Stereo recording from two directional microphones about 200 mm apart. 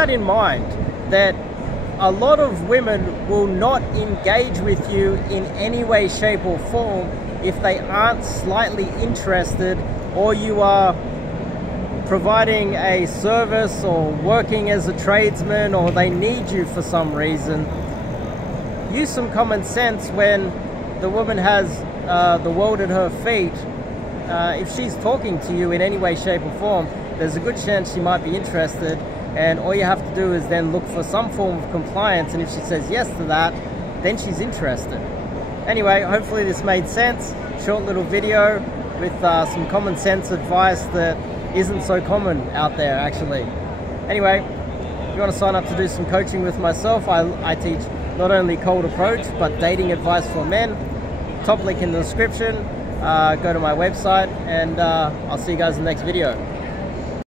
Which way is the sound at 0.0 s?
20° right (ahead or behind).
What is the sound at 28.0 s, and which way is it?
Speech, 20° right (ahead or behind).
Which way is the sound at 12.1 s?
20° right (ahead or behind).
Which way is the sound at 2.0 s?
20° right (ahead or behind).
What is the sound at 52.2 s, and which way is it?
Speech, 20° right (ahead or behind).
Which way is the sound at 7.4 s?
20° right (ahead or behind).